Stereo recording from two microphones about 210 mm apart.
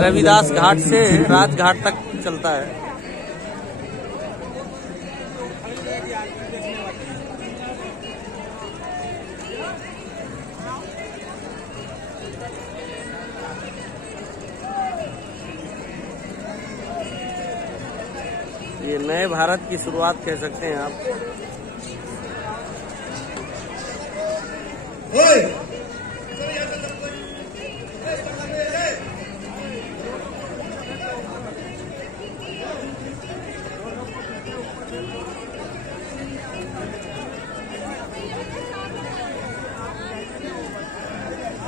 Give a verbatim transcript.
रविदास घाट से राजघाट तक चलता है। ये नए भारत की शुरुआत कह सकते हैं आप।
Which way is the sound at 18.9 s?
10° right (ahead or behind).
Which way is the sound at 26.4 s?
45° left (ahead or behind).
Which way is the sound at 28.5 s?
45° left (ahead or behind).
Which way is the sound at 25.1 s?
40° left (ahead or behind).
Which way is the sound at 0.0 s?
Centre (ahead or behind).